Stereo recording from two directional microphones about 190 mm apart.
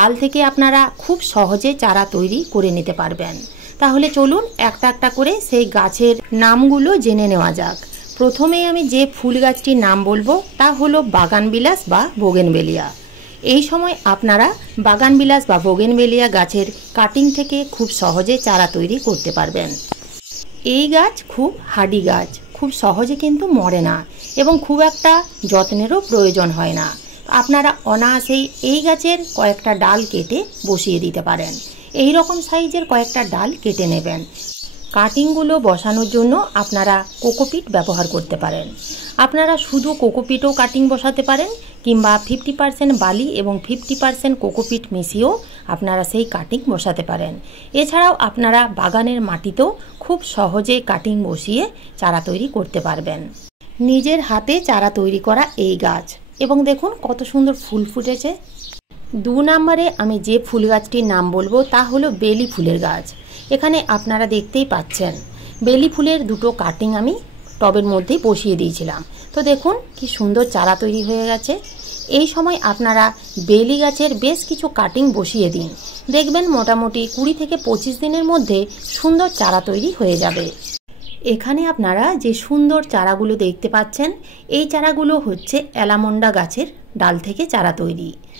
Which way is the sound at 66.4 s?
30° right (ahead or behind).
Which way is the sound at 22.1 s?
40° right (ahead or behind).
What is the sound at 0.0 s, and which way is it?
A woman's voice, 40° right (ahead or behind).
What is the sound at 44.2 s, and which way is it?
A woman's voice, 30° right (ahead or behind).